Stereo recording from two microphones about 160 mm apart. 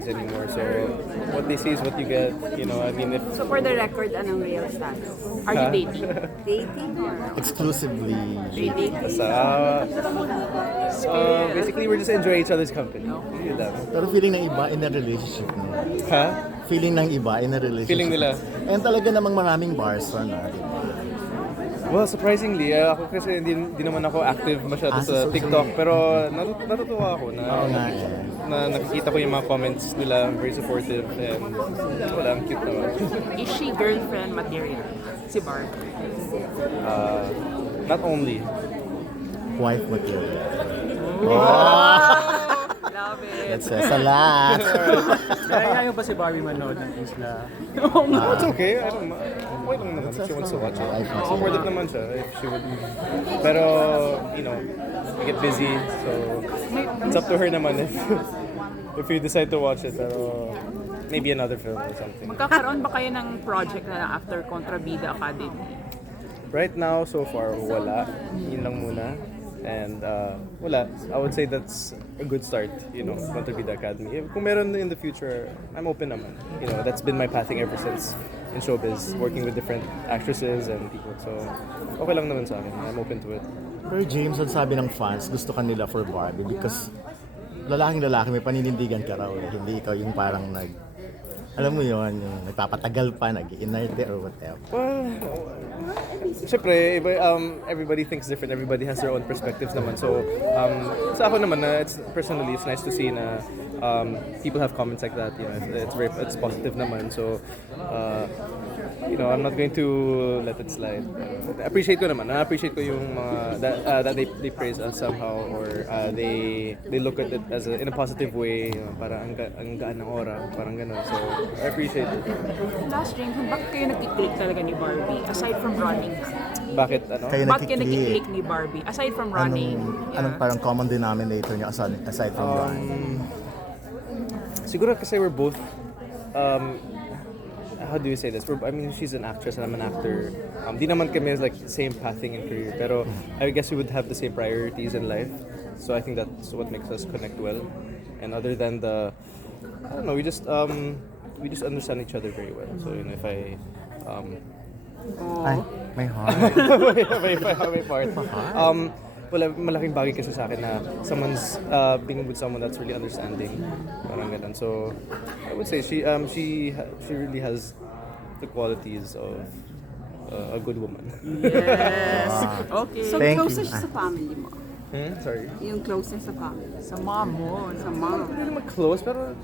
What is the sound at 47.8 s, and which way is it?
A woman's voice, 15° left (ahead or behind).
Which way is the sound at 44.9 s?
25° right (ahead or behind).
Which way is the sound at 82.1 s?
15° left (ahead or behind).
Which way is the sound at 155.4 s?
15° right (ahead or behind).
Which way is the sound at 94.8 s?
10° left (ahead or behind).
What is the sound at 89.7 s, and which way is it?
Speech, 30° right (ahead or behind).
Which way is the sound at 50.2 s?
20° left (ahead or behind).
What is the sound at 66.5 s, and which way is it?
A woman's voice, 15° left (ahead or behind).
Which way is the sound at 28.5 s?
5° left (ahead or behind).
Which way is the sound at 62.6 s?
10° left (ahead or behind).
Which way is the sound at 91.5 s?
30° right (ahead or behind).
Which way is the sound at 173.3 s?
5° right (ahead or behind).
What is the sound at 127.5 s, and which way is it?
A woman's voice, centre (ahead or behind).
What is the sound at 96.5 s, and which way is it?
Speech, 20° left (ahead or behind).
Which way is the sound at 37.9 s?
15° left (ahead or behind).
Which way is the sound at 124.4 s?
35° left (ahead or behind).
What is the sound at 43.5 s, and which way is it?
Speech, 30° right (ahead or behind).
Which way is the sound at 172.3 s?
25° right (ahead or behind).